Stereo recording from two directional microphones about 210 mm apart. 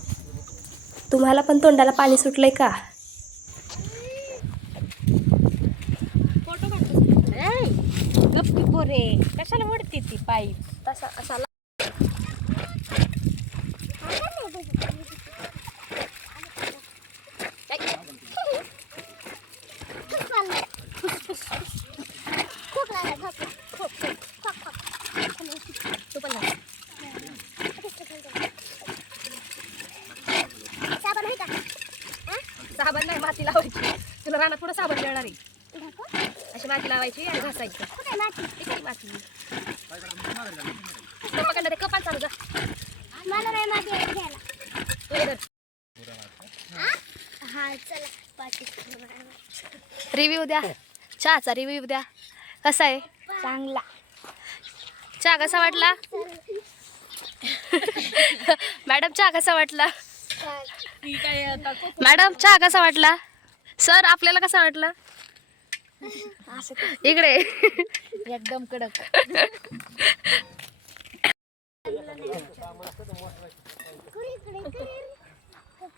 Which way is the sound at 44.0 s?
5° left (ahead or behind).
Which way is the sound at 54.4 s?
20° right (ahead or behind).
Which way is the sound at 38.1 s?
15° left (ahead or behind).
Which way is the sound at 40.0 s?
10° left (ahead or behind).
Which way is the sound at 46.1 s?
50° right (ahead or behind).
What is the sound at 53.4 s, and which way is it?
Speech, 25° right (ahead or behind).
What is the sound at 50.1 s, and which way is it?
Speech, 5° right (ahead or behind).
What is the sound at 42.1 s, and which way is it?
Speech, 5° left (ahead or behind).